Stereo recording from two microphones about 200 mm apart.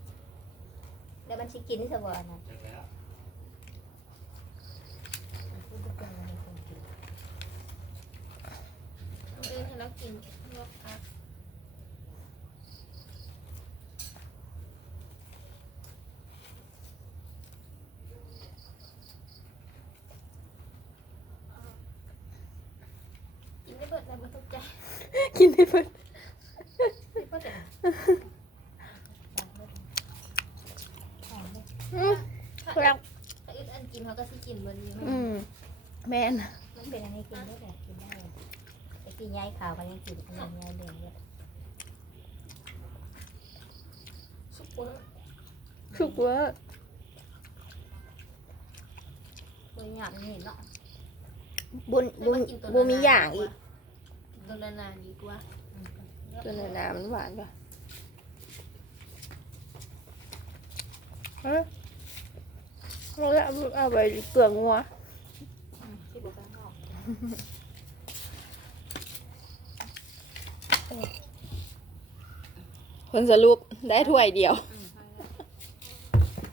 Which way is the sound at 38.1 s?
50° left (ahead or behind).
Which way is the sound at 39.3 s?
65° left (ahead or behind).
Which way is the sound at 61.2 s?
50° left (ahead or behind).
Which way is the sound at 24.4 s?
50° left (ahead or behind).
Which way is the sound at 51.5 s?
45° left (ahead or behind).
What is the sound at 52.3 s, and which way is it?
Speech, 50° left (ahead or behind).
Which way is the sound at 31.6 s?
45° left (ahead or behind).